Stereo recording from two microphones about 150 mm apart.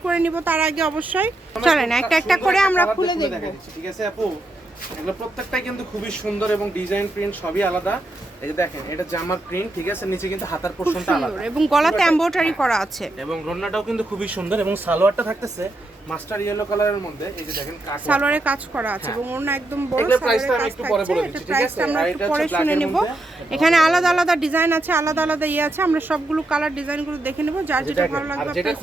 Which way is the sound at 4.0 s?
Centre (ahead or behind).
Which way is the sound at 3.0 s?
30° left (ahead or behind).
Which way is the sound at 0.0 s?
10° right (ahead or behind).